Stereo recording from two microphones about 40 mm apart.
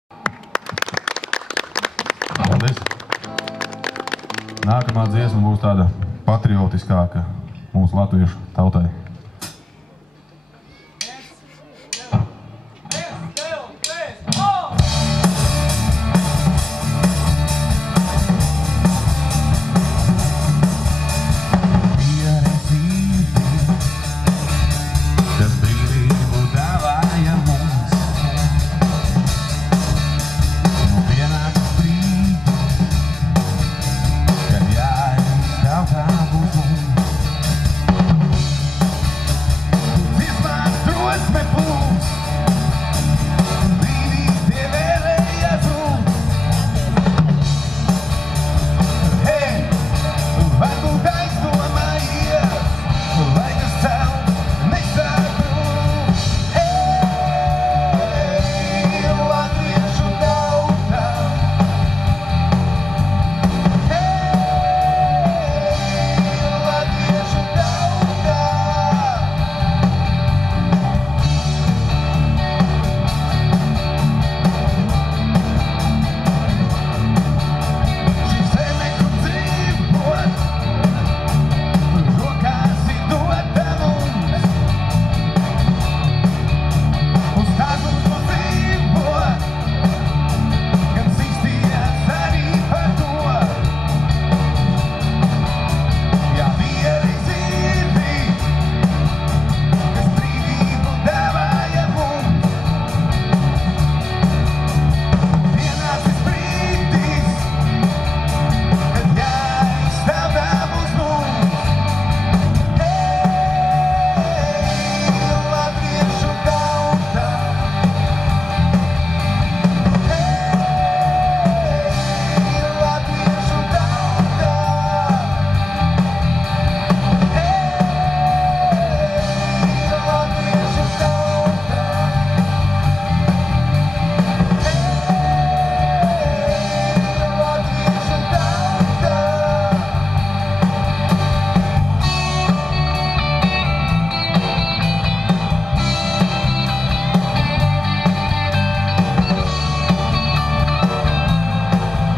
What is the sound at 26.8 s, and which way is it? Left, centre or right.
Music, centre.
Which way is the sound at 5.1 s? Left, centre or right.
Centre.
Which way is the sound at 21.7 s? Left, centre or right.
Centre.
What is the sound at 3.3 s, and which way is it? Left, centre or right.
Music, left.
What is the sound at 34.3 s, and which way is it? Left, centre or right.
Music, centre.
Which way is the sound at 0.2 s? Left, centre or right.
Left.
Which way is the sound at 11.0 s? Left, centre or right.
Centre.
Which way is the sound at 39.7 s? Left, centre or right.
Centre.